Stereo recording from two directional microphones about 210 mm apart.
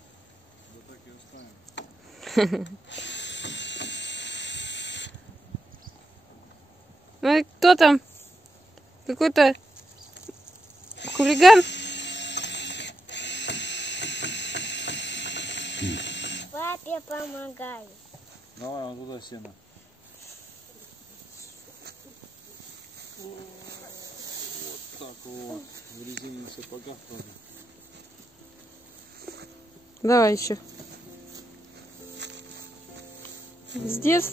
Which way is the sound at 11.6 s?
55° left (ahead or behind).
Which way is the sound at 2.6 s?
60° left (ahead or behind).